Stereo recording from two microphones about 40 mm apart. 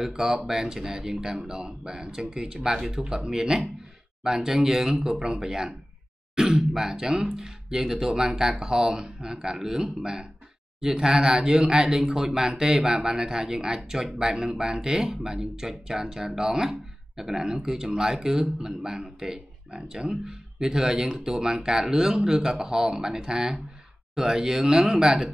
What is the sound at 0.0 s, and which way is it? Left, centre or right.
Speech, centre.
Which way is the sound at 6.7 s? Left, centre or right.
Centre.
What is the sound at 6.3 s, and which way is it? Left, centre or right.
Grunt, centre.